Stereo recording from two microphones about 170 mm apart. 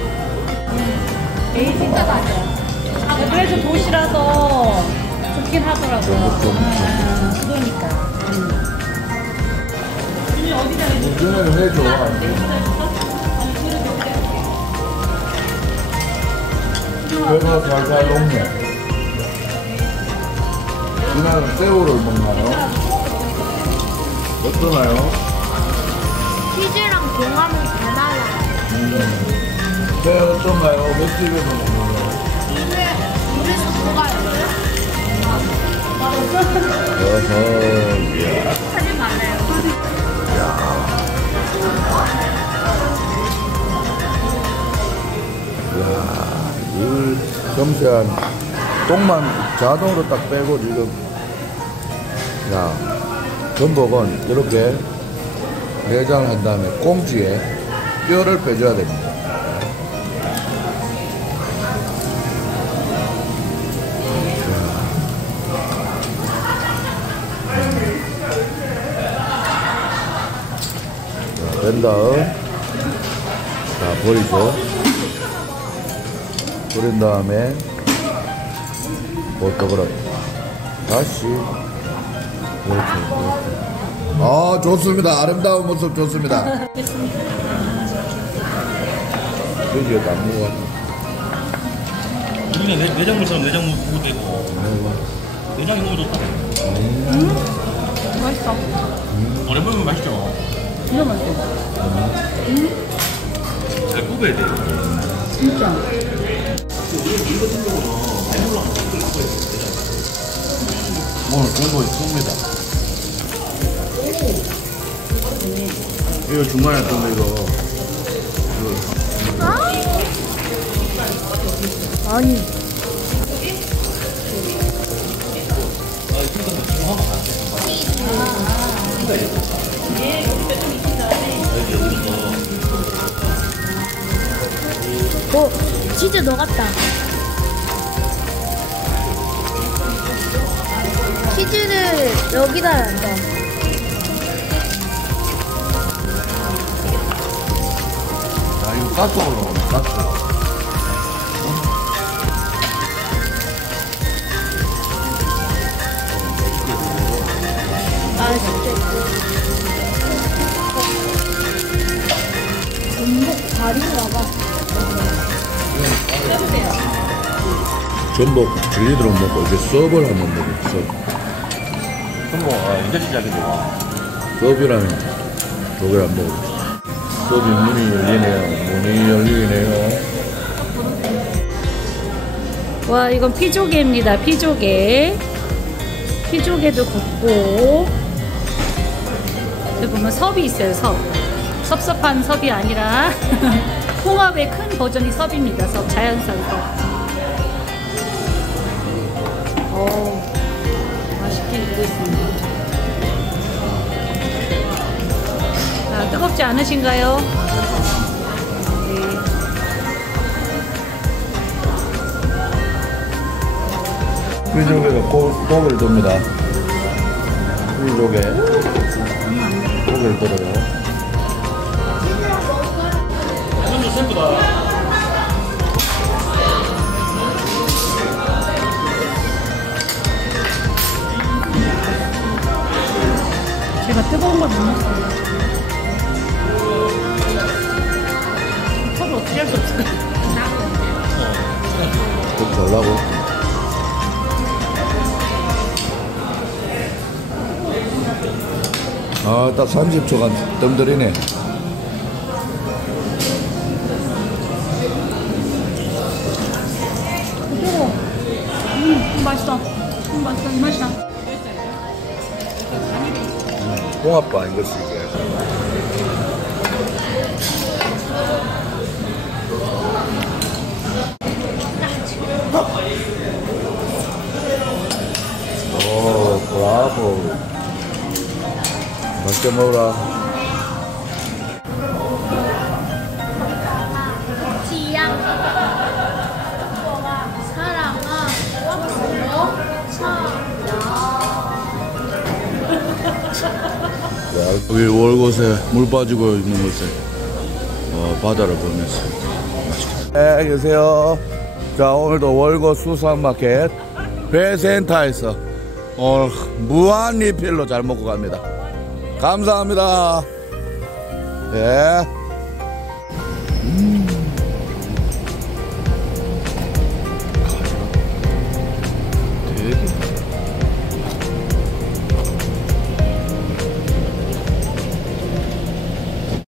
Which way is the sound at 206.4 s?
Centre (ahead or behind).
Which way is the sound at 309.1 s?
15° right (ahead or behind).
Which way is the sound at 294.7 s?
Centre (ahead or behind).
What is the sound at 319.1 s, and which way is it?
Music, centre (ahead or behind).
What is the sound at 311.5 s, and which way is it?
Speech, 20° right (ahead or behind).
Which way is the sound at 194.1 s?
5° left (ahead or behind).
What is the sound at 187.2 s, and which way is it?
A woman's voice, centre (ahead or behind).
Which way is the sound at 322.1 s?
Centre (ahead or behind).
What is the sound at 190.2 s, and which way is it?
A woman's voice, 5° left (ahead or behind).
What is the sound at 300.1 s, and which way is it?
Speech, 15° right (ahead or behind).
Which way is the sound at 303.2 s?
5° right (ahead or behind).